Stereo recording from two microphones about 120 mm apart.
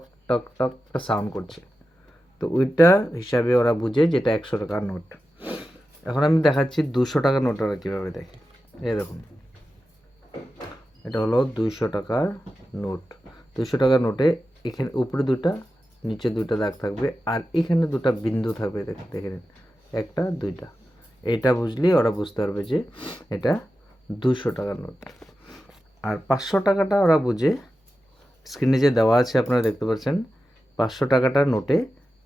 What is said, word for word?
টক টক একটা সাউন্ড করছে, তো ওইটা হিসাবে ওরা বুঝে যেটা একশো টাকার নোট। এখন আমি দেখাচ্ছি দুশো টাকার নোট ওরা কীভাবে দেখে। এই দেখুন, এটা হলো দুইশো টাকার নোট। দুইশো টাকার নোটে এখানে উপরে দুটা, নিচে দুইটা দাগ থাকবে, আর এখানে দুটা বিন্দু থাকবে, দেখে নিন, একটা দুইটা। এটা বুঝলি ওরা বুঝতে পারবে যে এটা দুশো টাকার নোট। আর পাঁচশো টাকাটা ওরা বুঝে, স্ক্রিনে যে দেওয়া আছে আপনারা দেখতে পাচ্ছেন, পাঁচশো টাকাটার নোটে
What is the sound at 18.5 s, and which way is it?
Speech, 25° left (ahead or behind).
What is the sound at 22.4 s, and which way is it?
Speech, 20° left (ahead or behind).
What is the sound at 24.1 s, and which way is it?
Speech, 45° left (ahead or behind).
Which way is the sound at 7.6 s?
20° left (ahead or behind).